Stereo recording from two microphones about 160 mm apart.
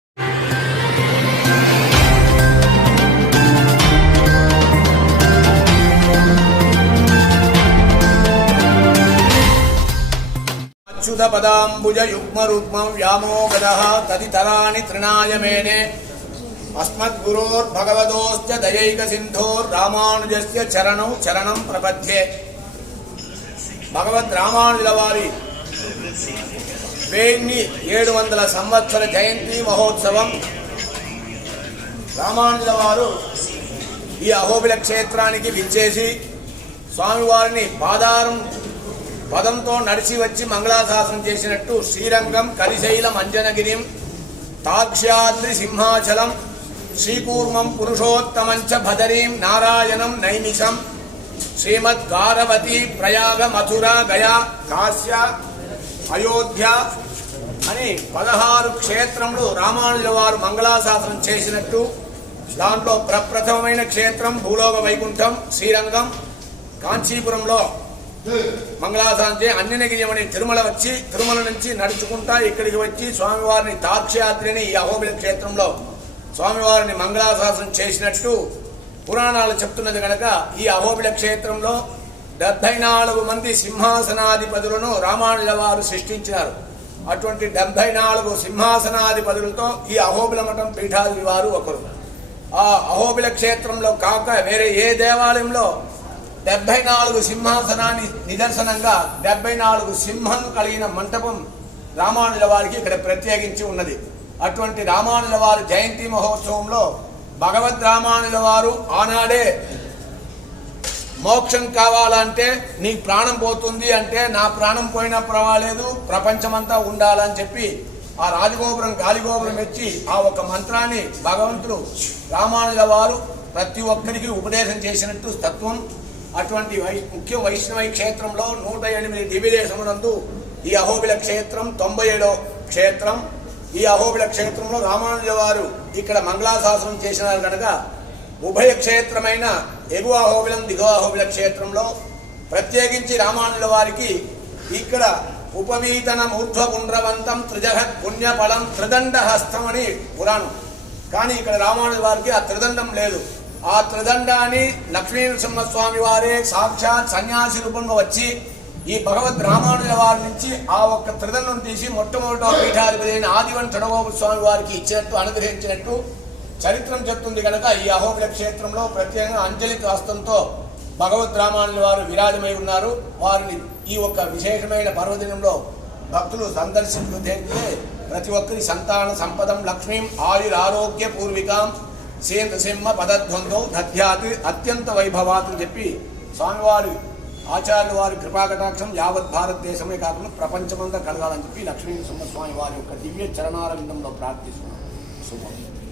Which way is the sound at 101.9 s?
10° right (ahead or behind).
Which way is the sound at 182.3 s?
15° right (ahead or behind).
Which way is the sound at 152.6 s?
15° right (ahead or behind).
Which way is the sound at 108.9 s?
5° right (ahead or behind).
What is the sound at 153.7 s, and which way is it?
A man's voice, 15° right (ahead or behind).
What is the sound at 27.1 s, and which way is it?
A man's voice, 15° right (ahead or behind).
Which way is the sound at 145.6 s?
15° right (ahead or behind).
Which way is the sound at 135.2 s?
15° right (ahead or behind).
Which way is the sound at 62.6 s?
15° right (ahead or behind).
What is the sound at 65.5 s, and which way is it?
A man's voice, 15° right (ahead or behind).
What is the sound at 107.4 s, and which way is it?
A man's voice, 10° right (ahead or behind).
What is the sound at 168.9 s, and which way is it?
A man's voice, 25° right (ahead or behind).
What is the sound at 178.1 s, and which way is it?
A man's voice, 15° right (ahead or behind).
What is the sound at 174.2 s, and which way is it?
A man's voice, 30° right (ahead or behind).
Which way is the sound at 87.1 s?
15° right (ahead or behind).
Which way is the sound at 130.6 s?
15° right (ahead or behind).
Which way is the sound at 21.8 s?
15° right (ahead or behind).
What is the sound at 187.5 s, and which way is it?
A man's voice, 10° right (ahead or behind).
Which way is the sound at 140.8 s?
15° right (ahead or behind).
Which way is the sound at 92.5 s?
15° right (ahead or behind).